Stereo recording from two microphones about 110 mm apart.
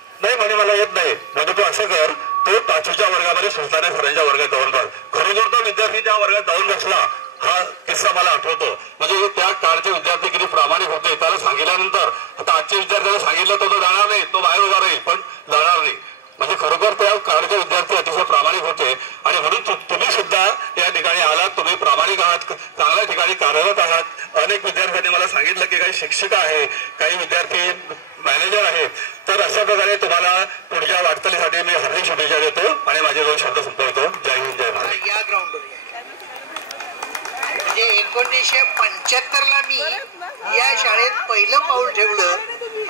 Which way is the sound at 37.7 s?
30° right (ahead or behind).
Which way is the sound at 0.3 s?
25° right (ahead or behind).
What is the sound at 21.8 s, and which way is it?
A man's voice, 25° right (ahead or behind).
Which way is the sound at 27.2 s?
25° right (ahead or behind).